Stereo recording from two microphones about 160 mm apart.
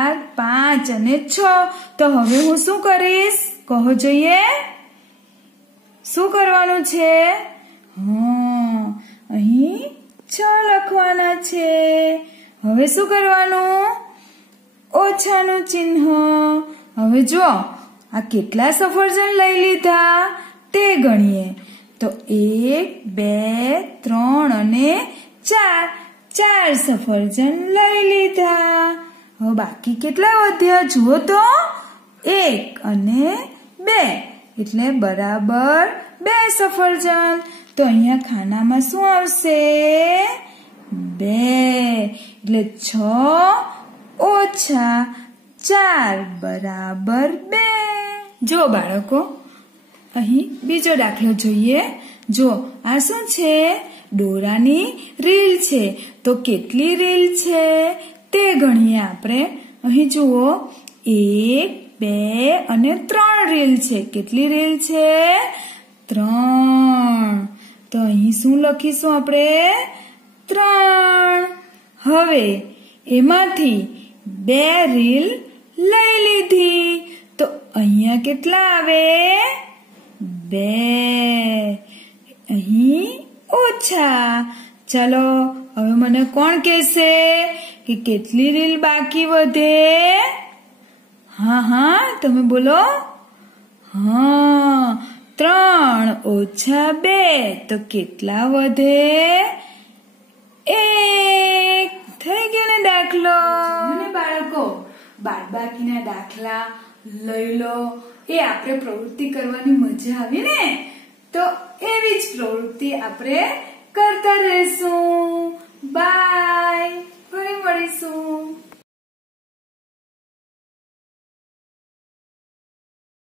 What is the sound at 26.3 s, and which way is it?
Child singing, 40° right (ahead or behind).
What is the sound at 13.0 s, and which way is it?
Music, 30° right (ahead or behind).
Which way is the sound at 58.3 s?
45° right (ahead or behind).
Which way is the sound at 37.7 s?
45° right (ahead or behind).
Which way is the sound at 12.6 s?
40° right (ahead or behind).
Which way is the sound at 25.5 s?
35° right (ahead or behind).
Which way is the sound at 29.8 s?
25° right (ahead or behind).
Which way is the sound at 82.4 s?
50° right (ahead or behind).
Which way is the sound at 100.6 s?
50° right (ahead or behind).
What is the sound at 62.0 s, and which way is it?
A woman's voice, 40° right (ahead or behind).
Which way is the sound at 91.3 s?
50° right (ahead or behind).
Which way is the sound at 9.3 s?
55° right (ahead or behind).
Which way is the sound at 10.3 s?
60° right (ahead or behind).